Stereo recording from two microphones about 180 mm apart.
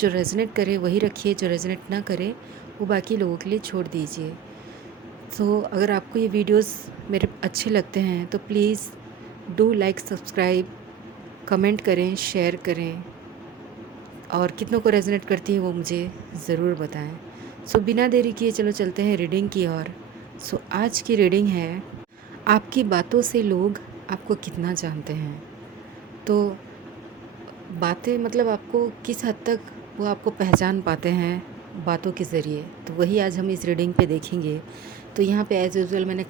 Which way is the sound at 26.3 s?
50° right (ahead or behind).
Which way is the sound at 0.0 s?
55° right (ahead or behind).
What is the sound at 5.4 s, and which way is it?
Speech, 60° right (ahead or behind).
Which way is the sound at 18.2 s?
55° right (ahead or behind).